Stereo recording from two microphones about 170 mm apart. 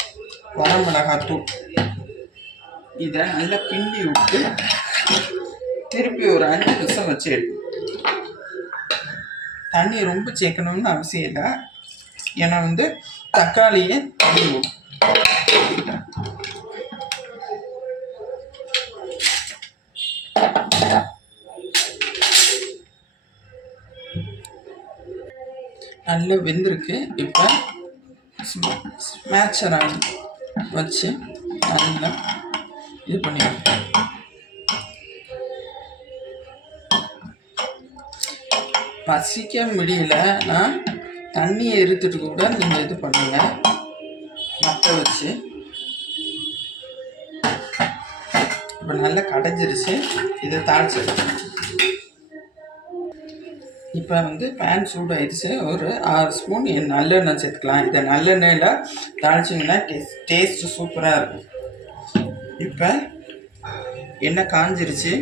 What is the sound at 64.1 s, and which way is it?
Speech, 40° left (ahead or behind).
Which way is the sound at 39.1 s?
35° left (ahead or behind).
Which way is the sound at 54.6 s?
35° left (ahead or behind).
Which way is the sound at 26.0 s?
35° left (ahead or behind).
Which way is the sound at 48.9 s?
35° left (ahead or behind).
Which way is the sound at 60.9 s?
30° left (ahead or behind).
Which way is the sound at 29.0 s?
30° left (ahead or behind).